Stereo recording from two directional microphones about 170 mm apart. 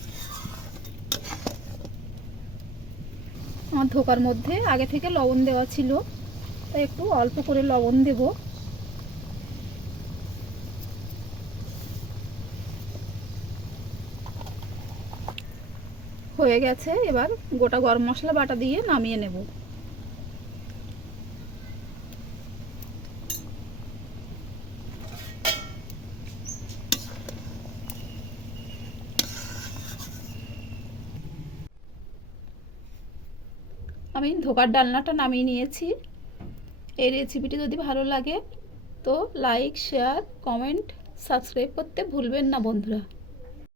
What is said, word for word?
আমার ধোকার মধ্যে আগে থেকে লবণ দেওয়া ছিল, তাই একটু অল্প করে লবণ দেব। হয়ে গেছে, এবার গোটা গরম মশলা বাটা দিয়ে নামিয়ে নেব। আমি ধোকার ডালনাটা নামিয়ে নিয়েছি। এই রেসিপিটি যদি ভালো লাগে তো লাইক, শেয়ার, কমেন্ট, সাবস্ক্রাইব করতে ভুলবেন না বন্ধুরা।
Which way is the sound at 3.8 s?
50° right (ahead or behind).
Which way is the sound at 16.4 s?
45° right (ahead or behind).